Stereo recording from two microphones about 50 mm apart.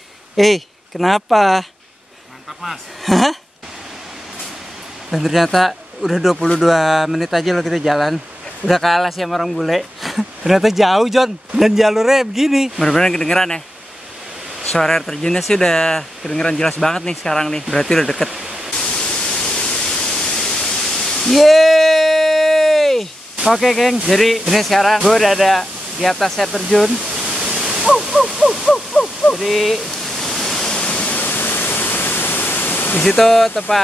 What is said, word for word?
Eh, kenapa? Mantap, Mas. Hah? Dan ternyata udah dua puluh dua menit aja loh kita jalan. Udah kalah sih sama orang bule. Ternyata jauh, John. Dan jalurnya begini. Bener-bener kedengeran ya. Suara air terjunnya sih udah kedengeran jelas banget nih sekarang nih. Berarti udah deket. Yeay! Oke, geng. Jadi ini sekarang gue udah ada di atas air terjun. Jadi di situ tempat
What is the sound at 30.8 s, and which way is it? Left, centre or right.
Waterfall, left.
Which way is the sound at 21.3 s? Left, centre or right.
Centre.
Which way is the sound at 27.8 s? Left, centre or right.
Centre.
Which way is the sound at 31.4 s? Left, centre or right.
Left.